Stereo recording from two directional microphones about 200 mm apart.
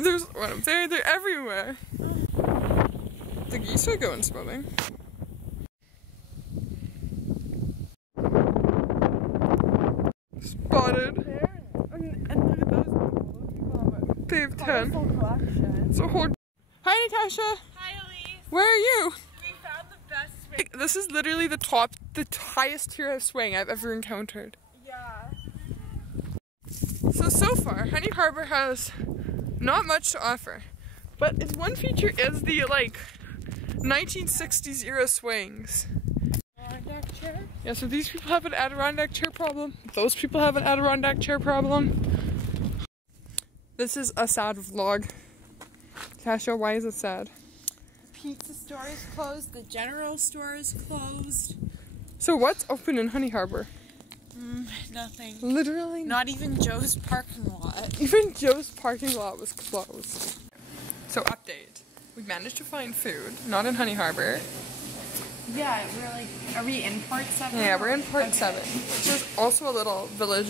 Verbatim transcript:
There's one up there, they're everywhere. The geese are going swimming. Spotted. And, and look at those. They have ten. It's a whole. Hi Natasha. Hi Elise. Where are you? We found the best swing. This is literally the top, the highest tier of swing I've ever encountered. Yeah. So, so far, Honey Harbor has not much to offer. But its one feature is the, like, nineteen sixties era swings. Adirondack chair? Yeah, so these people have an Adirondack chair problem. Those people have an Adirondack chair problem. This is a sad vlog. Tasha, why is it sad? The pizza store is closed, the general store is closed. So what's open in Honey Harbor? Mm, nothing. Literally not even Joe's parking lot. Even Joe's parking lot was closed. So update. We managed to find food, not in Honey Harbor. Yeah, we're like, are we in Port seven? Yeah, we're in Port okay. seven, which is also a little village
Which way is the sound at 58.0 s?
5° left (ahead or behind).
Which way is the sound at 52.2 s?
10° left (ahead or behind).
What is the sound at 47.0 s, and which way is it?
Speech, 10° left (ahead or behind).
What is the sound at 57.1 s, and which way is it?
Speech, 25° left (ahead or behind).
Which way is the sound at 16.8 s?
25° left (ahead or behind).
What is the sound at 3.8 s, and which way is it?
Speech, 5° left (ahead or behind).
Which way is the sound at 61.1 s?
5° left (ahead or behind).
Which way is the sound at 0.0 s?
5° left (ahead or behind).